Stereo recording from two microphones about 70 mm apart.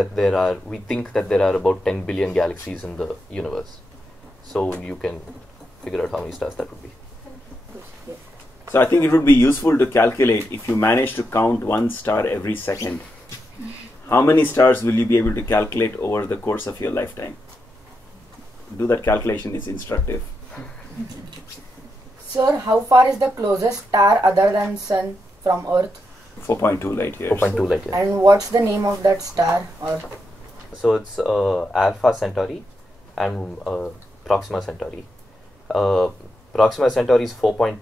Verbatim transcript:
there are, we think that there are about ten billion galaxies in the universe. So you can figure out how many stars that would be. So I think it would be useful to calculate, if you manage to count one star every second, how many stars will you be able to calculate over the course of your lifetime? Do that calculation, is instructive. Sir, how far is the closest star other than Sun from Earth? four point two light years. four point two light years. And what's the name of that star? Or so it's uh, Alpha Centauri and uh, Proxima Centauri. Uh, Proxima Centauri is four point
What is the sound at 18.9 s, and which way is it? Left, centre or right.
Speech, left.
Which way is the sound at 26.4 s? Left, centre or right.
Left.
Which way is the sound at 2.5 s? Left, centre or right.
Left.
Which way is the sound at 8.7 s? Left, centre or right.
Left.